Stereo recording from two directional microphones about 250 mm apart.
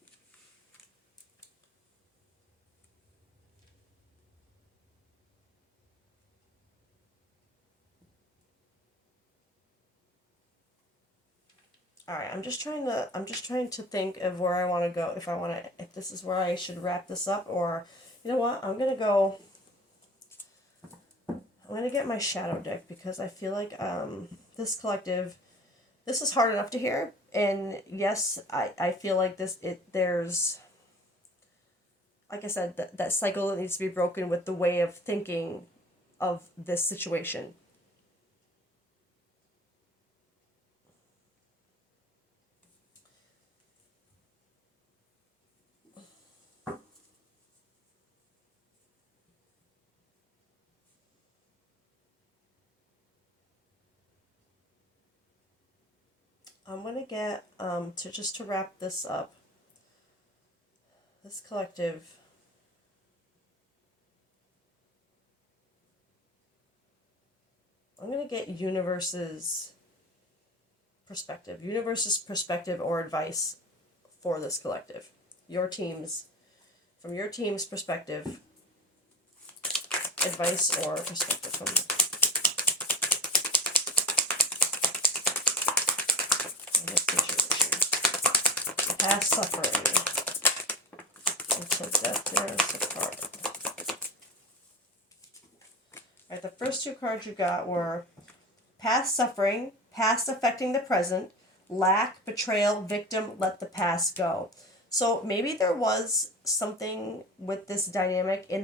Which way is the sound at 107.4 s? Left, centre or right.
Centre.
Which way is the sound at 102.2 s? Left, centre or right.
Centre.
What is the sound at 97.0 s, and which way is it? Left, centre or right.
Speech, centre.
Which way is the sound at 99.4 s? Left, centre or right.
Centre.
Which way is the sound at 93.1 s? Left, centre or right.
Centre.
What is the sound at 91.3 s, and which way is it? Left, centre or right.
Speech, centre.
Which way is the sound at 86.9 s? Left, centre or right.
Centre.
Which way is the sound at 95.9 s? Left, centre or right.
Centre.